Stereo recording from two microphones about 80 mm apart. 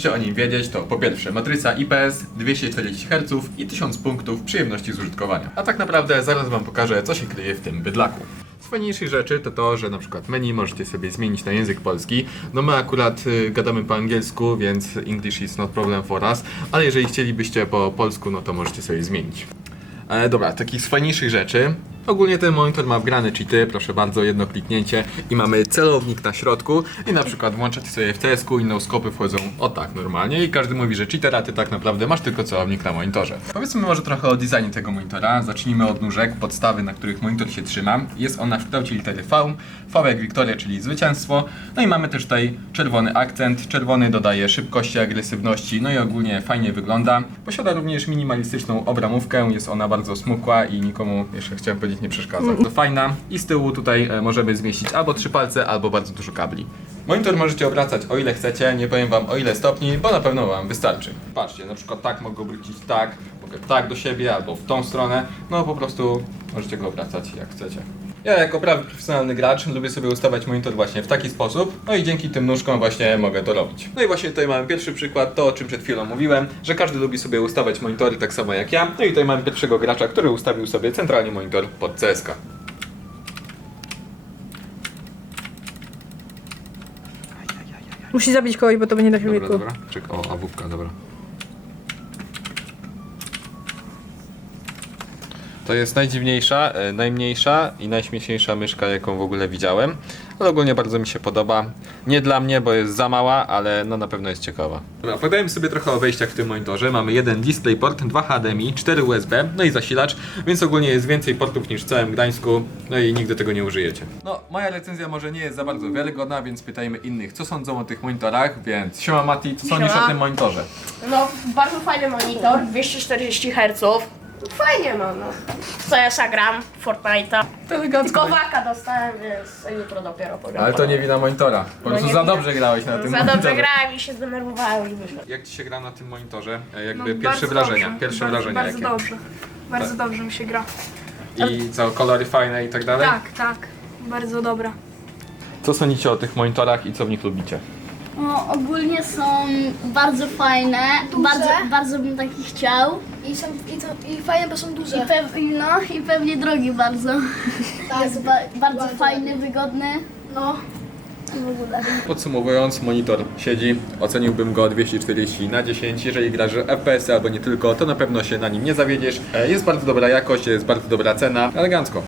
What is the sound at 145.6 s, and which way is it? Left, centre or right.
Speech, right.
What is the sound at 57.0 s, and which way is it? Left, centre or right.
Speech, centre.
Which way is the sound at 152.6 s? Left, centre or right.
Centre.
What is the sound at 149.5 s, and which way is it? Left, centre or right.
A man's voice, centre.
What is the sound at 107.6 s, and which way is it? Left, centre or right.
A man's voice, centre.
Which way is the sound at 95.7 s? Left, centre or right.
Centre.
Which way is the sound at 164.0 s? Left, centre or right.
Centre.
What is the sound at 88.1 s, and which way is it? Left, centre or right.
A man's voice, centre.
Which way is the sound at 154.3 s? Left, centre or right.
Centre.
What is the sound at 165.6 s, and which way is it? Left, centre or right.
A man's voice, centre.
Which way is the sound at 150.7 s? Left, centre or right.
Centre.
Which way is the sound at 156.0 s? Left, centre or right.
Centre.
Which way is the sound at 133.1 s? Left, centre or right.
Centre.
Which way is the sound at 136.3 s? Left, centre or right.
Centre.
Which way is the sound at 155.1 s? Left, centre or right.
Left.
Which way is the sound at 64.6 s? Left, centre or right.
Centre.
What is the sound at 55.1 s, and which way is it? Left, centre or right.
Speech, left.